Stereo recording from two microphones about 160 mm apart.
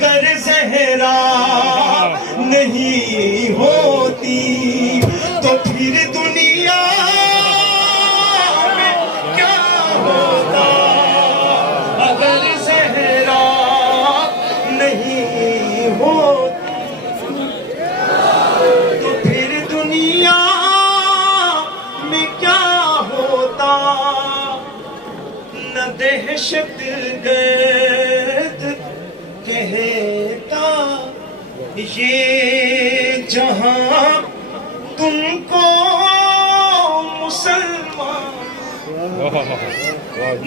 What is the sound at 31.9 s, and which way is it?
Music, 50° right (ahead or behind).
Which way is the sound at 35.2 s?
55° right (ahead or behind).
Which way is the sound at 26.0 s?
5° right (ahead or behind).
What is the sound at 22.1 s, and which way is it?
Music, 25° left (ahead or behind).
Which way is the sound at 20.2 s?
25° left (ahead or behind).